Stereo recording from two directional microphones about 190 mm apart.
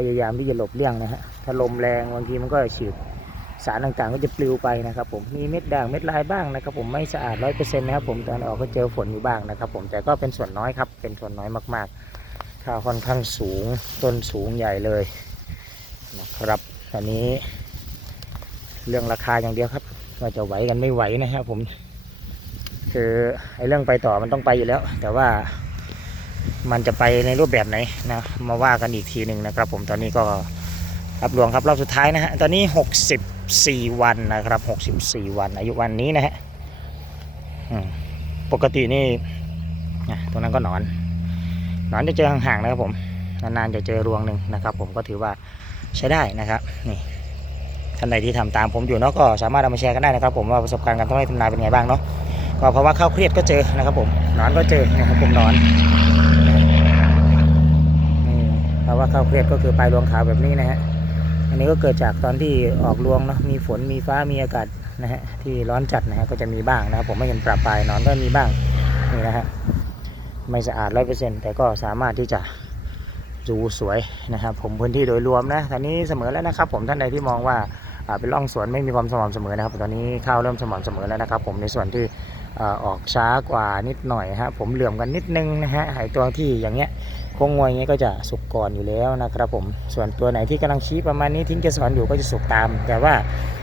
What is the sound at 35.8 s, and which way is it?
Speech, centre (ahead or behind).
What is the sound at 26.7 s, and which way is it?
Speech, 15° right (ahead or behind).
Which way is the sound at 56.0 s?
20° right (ahead or behind).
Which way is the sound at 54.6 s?
65° right (ahead or behind).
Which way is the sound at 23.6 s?
15° right (ahead or behind).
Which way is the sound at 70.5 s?
20° right (ahead or behind).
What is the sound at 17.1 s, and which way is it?
Speech, 20° right (ahead or behind).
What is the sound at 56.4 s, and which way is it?
Vehicle, 35° right (ahead or behind).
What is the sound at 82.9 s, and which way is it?
Speech, 20° right (ahead or behind).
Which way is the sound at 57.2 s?
15° left (ahead or behind).